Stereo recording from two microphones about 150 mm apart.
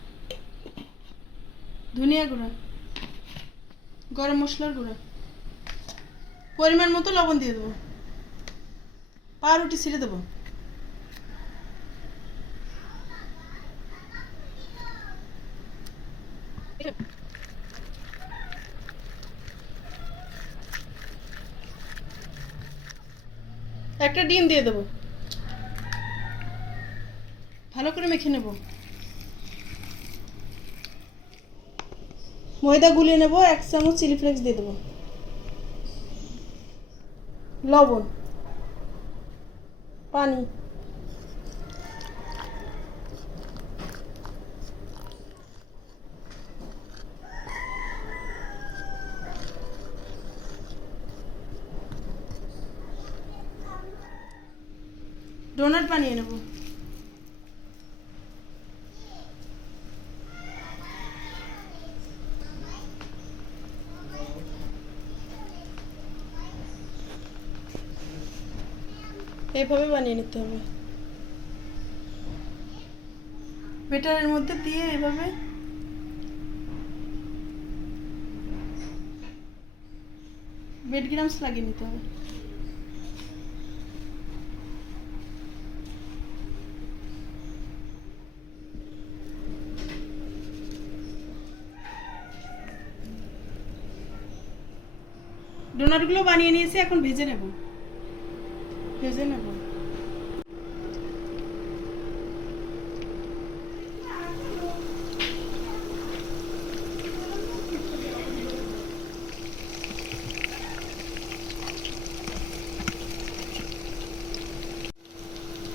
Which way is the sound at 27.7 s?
40° left (ahead or behind).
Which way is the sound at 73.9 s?
20° left (ahead or behind).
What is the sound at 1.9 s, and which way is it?
A woman's voice, 25° left (ahead or behind).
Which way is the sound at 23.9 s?
45° left (ahead or behind).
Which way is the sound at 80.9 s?
25° left (ahead or behind).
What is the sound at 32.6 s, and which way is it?
A woman's voice, 25° left (ahead or behind).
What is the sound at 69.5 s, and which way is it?
Speech, 35° left (ahead or behind).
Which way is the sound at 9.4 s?
30° left (ahead or behind).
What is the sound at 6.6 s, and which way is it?
A woman's voice, 40° left (ahead or behind).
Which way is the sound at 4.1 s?
35° left (ahead or behind).